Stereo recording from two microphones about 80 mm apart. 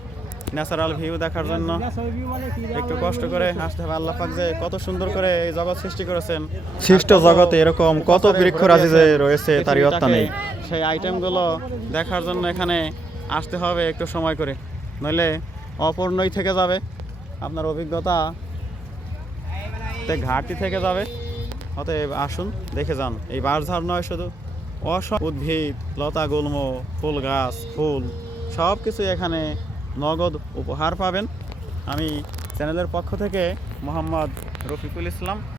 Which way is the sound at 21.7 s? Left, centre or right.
Left.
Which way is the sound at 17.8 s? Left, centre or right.
Left.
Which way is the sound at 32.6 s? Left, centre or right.
Right.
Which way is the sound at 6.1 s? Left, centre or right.
Left.